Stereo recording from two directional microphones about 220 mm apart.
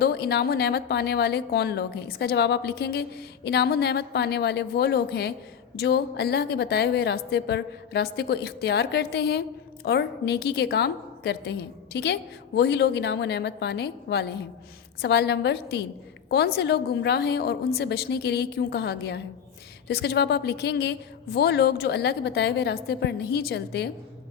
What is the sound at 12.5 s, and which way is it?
A woman's voice, 50° left (ahead or behind).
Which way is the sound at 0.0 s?
45° left (ahead or behind).